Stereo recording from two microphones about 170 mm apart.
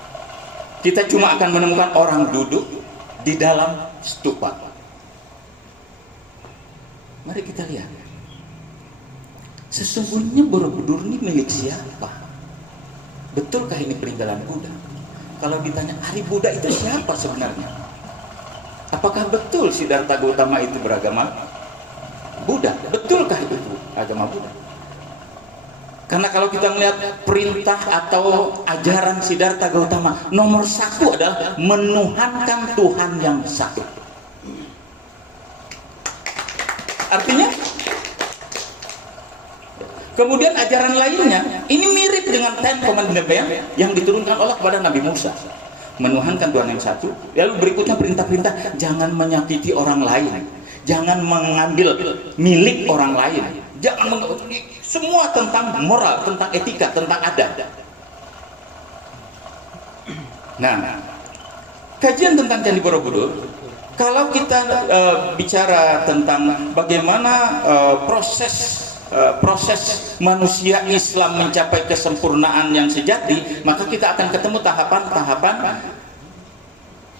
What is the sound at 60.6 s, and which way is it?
A man's voice, 50° right (ahead or behind).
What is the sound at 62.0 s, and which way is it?
A man's voice, 50° right (ahead or behind).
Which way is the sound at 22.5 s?
50° right (ahead or behind).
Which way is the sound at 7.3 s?
50° right (ahead or behind).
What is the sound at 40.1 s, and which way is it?
A man's voice, 50° right (ahead or behind).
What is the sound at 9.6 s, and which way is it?
Speech, 50° right (ahead or behind).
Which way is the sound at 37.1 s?
50° right (ahead or behind).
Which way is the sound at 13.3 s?
50° right (ahead or behind).